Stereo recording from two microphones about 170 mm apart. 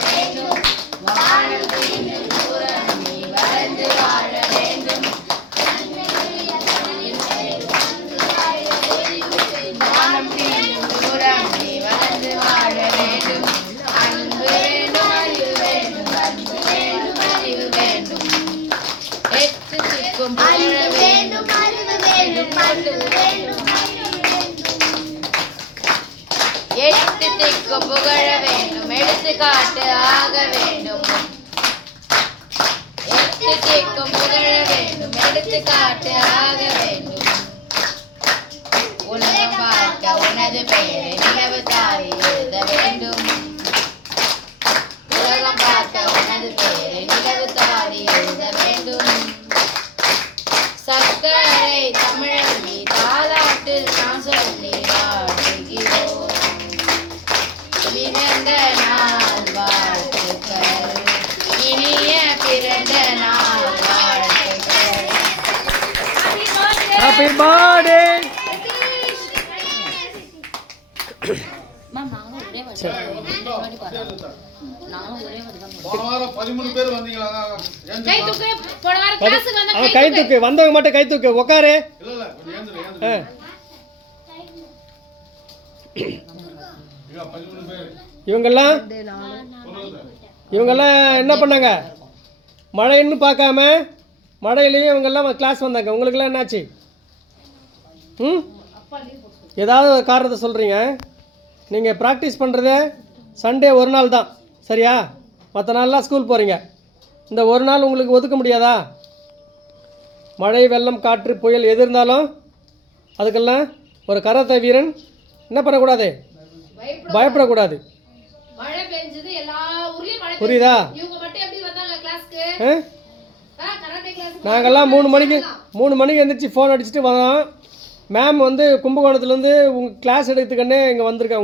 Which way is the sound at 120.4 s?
40° right (ahead or behind).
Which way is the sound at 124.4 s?
35° right (ahead or behind).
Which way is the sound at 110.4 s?
30° right (ahead or behind).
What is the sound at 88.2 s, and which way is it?
A man's voice, 40° right (ahead or behind).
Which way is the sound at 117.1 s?
35° right (ahead or behind).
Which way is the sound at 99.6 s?
35° right (ahead or behind).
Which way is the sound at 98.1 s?
30° right (ahead or behind).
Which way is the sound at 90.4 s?
35° right (ahead or behind).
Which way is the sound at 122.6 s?
35° right (ahead or behind).